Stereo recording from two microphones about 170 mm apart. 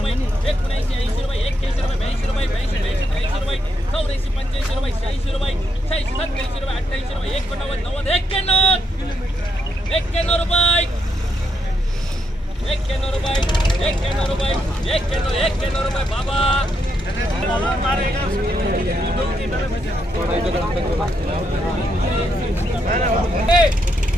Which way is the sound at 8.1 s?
35° left (ahead or behind).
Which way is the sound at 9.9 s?
35° left (ahead or behind).